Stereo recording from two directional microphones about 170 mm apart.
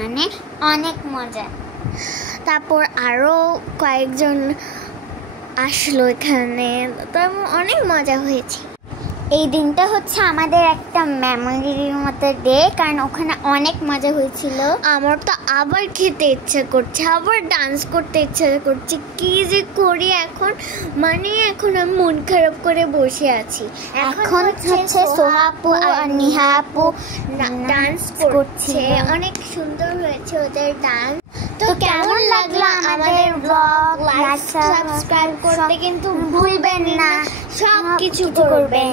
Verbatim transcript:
মানে অনেক মজা। তারপর আরও কয়েকজন আসলো এখানে, তারপর অনেক মজা হয়েছে। এই দিনটা হচ্ছে আমাদের একটা মেমোরির মতো ডে, কারণ ওখানে অনেক মজা হয়েছিল। আমার তো আবার খেতে ইচ্ছা করছে, আবার ডান্স করতে ইচ্ছা করছে, কি যে করি এখন। মানে এখন আমি মন খারাপ করে বসে আছি। এখন হচ্ছে সোহা আপু আর নিহা আপু ডান্স করছে, অনেক সুন্দর হয়েছে ওদের ডান্স। তো কেমন লাগলো আমাদের ব্লগ? লাইক সাবস্ক্রাইব করতে কিন্তু ভুলবেন না, সব কিছু করবেন।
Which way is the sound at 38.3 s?
45° right (ahead or behind).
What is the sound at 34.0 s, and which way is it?
A woman's voice, 45° right (ahead or behind).